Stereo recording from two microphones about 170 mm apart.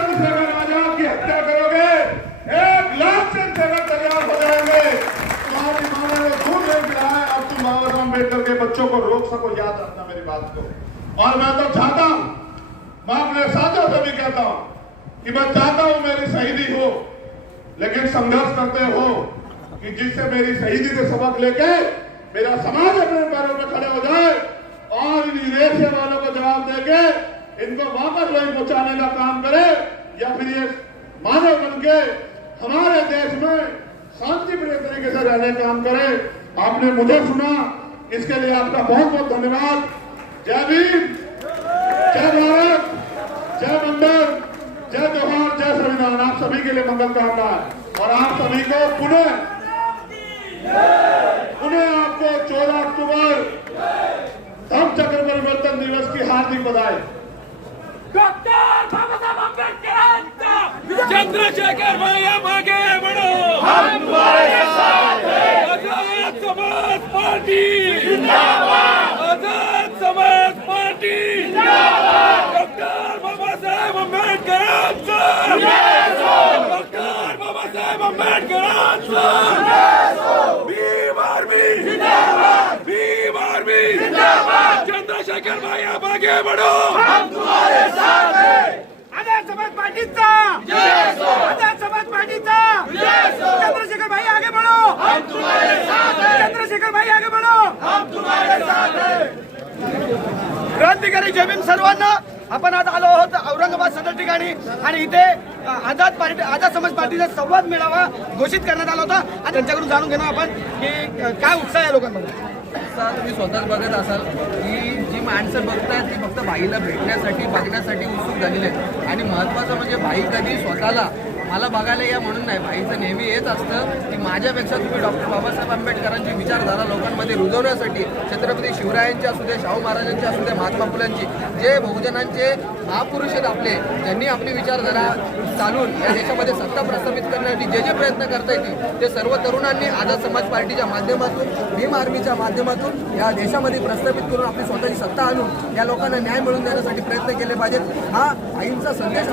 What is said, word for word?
चंद्रशेखर आजाद की हत्या करोगे, एक लाख चंद्रशेखर तैयार हो जाएंगे। तुम्हारी माँ ने दूध नहीं पिलाया, अब तुम बाबा साहब अम्बेडकर के बच्चों को रोक सको। याद रखना मेरी बात को। और मैं तो चाहता हूं, मैं अपने साथियों से भी कहता हूं कि मैं चाहता हूं मेरी शहीदी हो, लेकिन संघर्ष करते हो कि जिससे मेरी शहीदी से सबक लेके मेरा समाज अपने पैरों पर खड़े हो जाए और इन यूरेशिया वालों को जवाब देके इनको वापस वही पहुंचाने का काम करे, या फिर ये मानव बन के हमारे देश में शांतिप्रिय तरीके से रहने का काम करे। आपने मुझे सुना, इसके लिए आपका बहुत बहुत धन्यवाद। जय भीम, जय भारत, जय मंगल, जय जोहार, जय संविधान। आप सभी के लिए मंगल कामना है और आप सभी को पुनः पुनः आपको चौदह अक्टूबर धम्म चक्र परिवर्तन दिवस की हार्दिक बधाई। डॉक्टर बाबा साहब अम्बेडकर, चंद्रशेखर भाई आप आगे बढ़ो, हम तुम्हारे साथ हैं। आजाद समाज पार्टी जिंदाबाद, आजाद समाज पार्टी जिंदाबाद। डॉक्टर बाबा साहब अम्बेडकर डॉक्टर बाबा साहब अम्बेडकर भीम आर्मी जिंदाबाद, भीम आर्मी जिंदाबाद। चंद्रशेखर भाई आप आगे बढ़ो, हम तुम्हारे साथ हैं। आजाद समाज पार्टीचा आजाद समाज पार्टीचा चंद्रशेखर भाई आगे बढ़ो, हम तुम्हारे साथ हैं। चंद्रशेखर भाई आगे बढ़ो, हम तुम्हारे साथ हैं। क्रांतिकारी जय भीम सर्वांना। आपण आज आलो आहोत औरंगाबाद सदर ठिकाणी आणि इथे आझाद पार्टी आझाद समाज पार्टीचा संवाद मेळावा घोषित करण्यात आला होता आणि त्यांच्याकडून जाणून घेणार आपण की काय उत्साह आहे लोकांमध्ये। तुम्ही स्वतःच बघत असाल की जी माणसं बघतात ती फक्त भाईला भेटण्यासाठी बघण्यासाठी उत्सुक झालेली आहेत आणि महत्त्वाचं म्हणजे भाई कधी स्वतःला मला बघायला या म्हणून नाही, भाईचं नेहमी हेच असतं की माझ्यापेक्षा तुम्ही डॉक्टर बाबासाहेब आंबेडकरांची विचारधारा लोकांमध्ये रुजवण्यासाठी छत्रपती शिवरायांची असू दे, शाहू महाराजांची असू दे, महात्मा फुल्यांची जे बहुजनांचे महापुरुष आहेत आपले, ज्यांनी आपली विचारधारा चालून या देशामध्ये सत्ता प्रस्थापित करण्यासाठी जे जे प्रयत्न करता येतील ते सर्व तरुणांनी आझाद समाज पार्टीच्या माध्यमातून, भीम आर्मीच्या माध्यमातून या देशामध्ये प्रस्थापित करून आपली स्वतःची सत्ता आणून या लोकांना न्याय मिळवून देण्यासाठी प्रयत्न केले पाहिजेत। हा आईंचा संदेश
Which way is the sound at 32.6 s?
60° left (ahead or behind).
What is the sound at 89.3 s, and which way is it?
Speech, 10° left (ahead or behind).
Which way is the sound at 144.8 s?
15° left (ahead or behind).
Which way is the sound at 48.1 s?
55° left (ahead or behind).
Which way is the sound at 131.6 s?
20° left (ahead or behind).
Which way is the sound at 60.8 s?
15° left (ahead or behind).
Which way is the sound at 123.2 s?
10° left (ahead or behind).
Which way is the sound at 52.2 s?
55° left (ahead or behind).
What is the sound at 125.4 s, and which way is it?
Speech, 15° left (ahead or behind).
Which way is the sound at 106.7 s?
Centre (ahead or behind).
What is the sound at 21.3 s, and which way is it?
A man's voice, 55° left (ahead or behind).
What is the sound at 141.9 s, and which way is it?
Speech, 15° left (ahead or behind).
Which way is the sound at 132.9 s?
25° left (ahead or behind).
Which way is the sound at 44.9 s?
60° left (ahead or behind).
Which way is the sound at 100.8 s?
10° left (ahead or behind).